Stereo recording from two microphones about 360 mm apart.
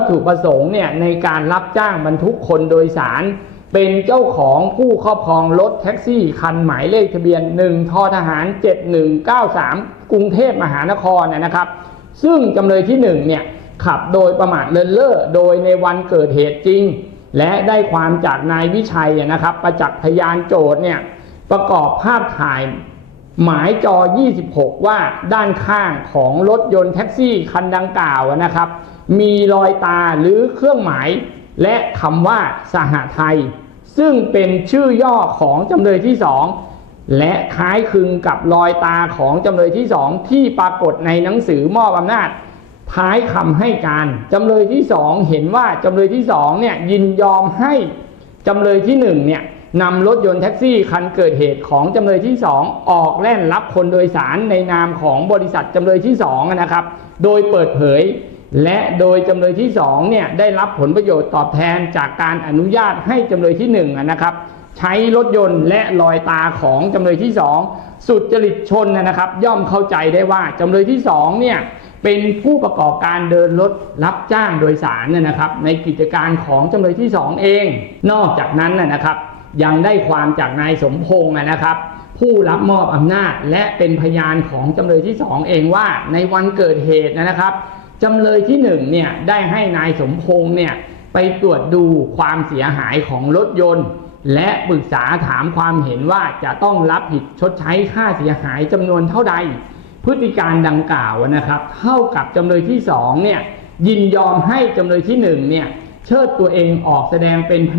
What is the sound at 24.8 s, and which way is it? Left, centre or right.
Speech, centre.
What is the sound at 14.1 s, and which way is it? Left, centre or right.
Speech, centre.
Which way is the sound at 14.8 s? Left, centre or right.
Centre.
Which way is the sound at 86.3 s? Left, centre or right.
Right.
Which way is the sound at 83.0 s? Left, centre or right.
Right.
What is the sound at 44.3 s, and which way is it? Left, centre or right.
A man's voice, centre.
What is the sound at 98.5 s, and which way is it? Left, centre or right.
A man's voice, right.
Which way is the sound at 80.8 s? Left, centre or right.
Right.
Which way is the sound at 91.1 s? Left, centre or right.
Right.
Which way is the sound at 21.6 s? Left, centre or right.
Centre.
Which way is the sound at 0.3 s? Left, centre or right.
Centre.